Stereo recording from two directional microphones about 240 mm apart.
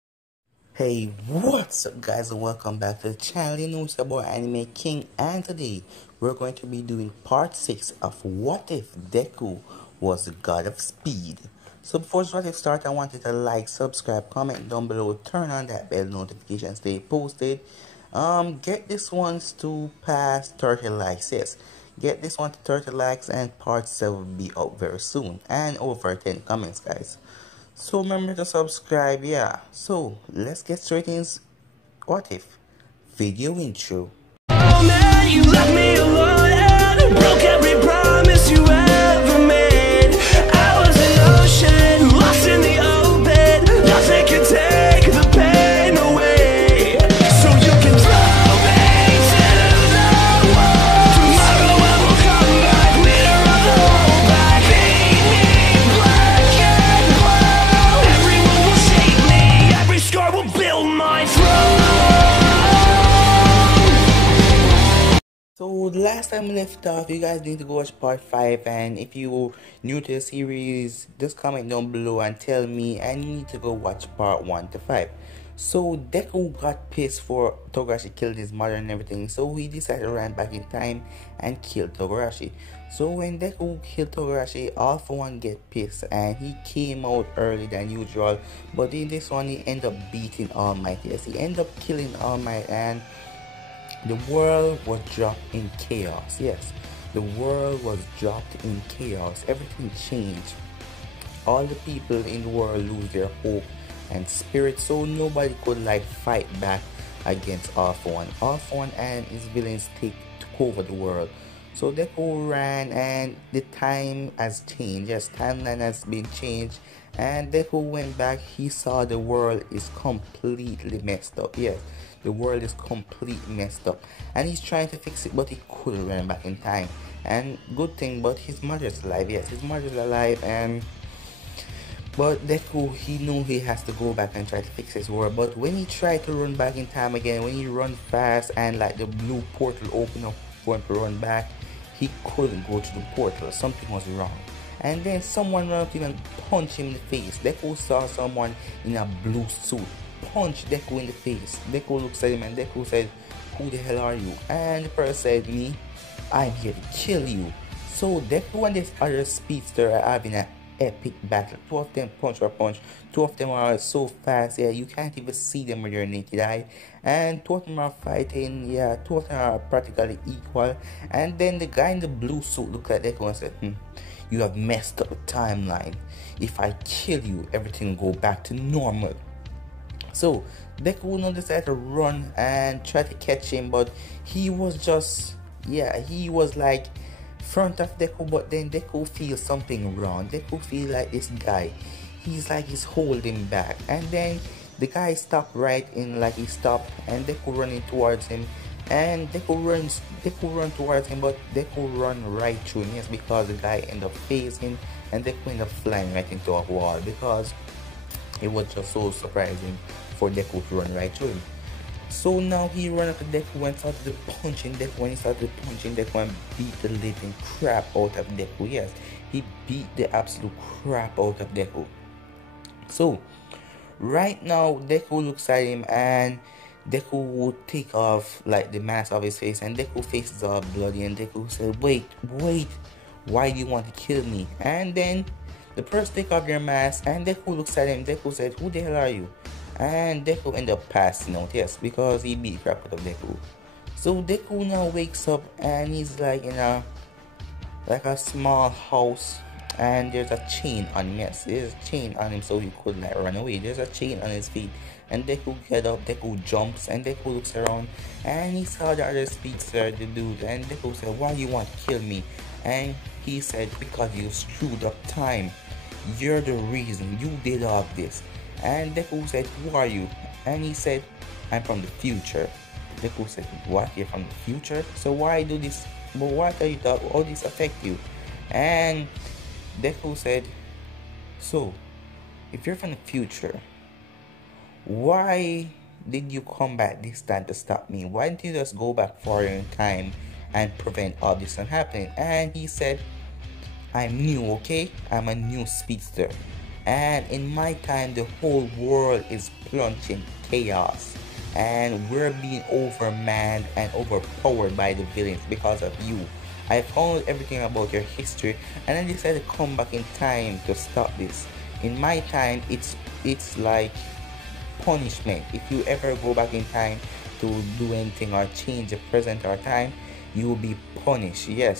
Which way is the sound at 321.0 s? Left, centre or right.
Left.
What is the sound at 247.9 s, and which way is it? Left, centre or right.
Speech, left.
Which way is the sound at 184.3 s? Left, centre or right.
Left.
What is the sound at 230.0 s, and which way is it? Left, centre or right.
Speech, left.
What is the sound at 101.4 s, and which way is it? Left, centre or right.
Speech, left.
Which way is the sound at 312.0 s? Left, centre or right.
Left.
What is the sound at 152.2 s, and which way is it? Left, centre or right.
Speech, left.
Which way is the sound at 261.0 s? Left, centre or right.
Left.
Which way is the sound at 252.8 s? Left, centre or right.
Left.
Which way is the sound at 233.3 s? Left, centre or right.
Left.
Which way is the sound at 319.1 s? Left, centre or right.
Left.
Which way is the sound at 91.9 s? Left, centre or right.
Left.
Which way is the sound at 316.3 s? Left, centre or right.
Left.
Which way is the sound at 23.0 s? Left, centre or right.
Left.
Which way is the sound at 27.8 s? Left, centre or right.
Left.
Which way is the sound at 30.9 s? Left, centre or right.
Left.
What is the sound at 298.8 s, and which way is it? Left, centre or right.
Speech, left.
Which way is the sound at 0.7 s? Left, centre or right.
Left.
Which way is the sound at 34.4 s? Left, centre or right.
Centre.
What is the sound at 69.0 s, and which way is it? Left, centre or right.
Speech, left.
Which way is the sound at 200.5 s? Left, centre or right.
Left.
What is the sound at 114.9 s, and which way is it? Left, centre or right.
Speech, left.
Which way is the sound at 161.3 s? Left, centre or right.
Left.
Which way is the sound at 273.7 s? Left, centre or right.
Left.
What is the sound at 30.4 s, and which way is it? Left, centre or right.
Speech, centre.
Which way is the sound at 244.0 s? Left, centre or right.
Left.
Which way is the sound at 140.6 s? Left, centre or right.
Left.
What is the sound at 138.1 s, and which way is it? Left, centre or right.
Speech, left.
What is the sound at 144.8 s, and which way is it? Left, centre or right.
Speech, left.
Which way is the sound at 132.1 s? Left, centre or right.
Left.